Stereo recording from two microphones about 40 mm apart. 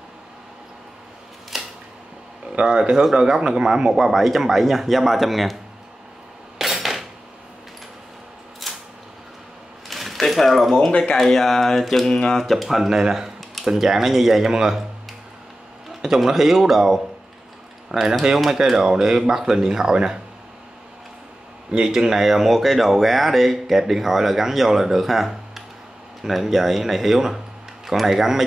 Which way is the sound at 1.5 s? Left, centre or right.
Centre.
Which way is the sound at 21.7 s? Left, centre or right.
Centre.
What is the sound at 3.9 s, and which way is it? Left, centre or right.
Speech, centre.